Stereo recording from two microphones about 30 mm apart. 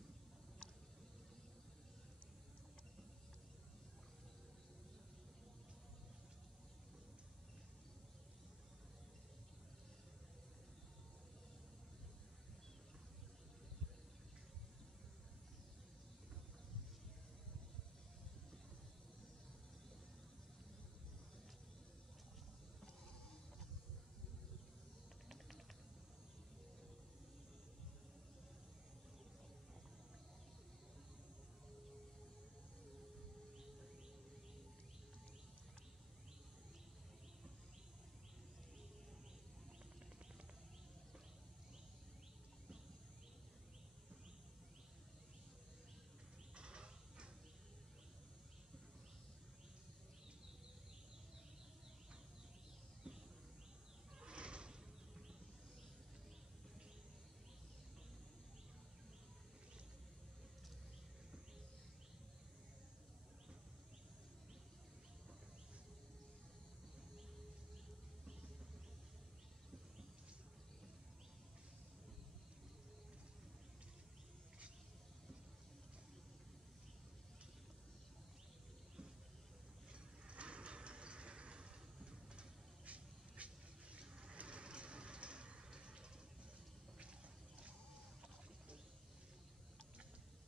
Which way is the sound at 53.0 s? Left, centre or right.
Right.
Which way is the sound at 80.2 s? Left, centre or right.
Right.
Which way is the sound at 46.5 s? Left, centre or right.
Right.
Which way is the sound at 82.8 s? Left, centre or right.
Right.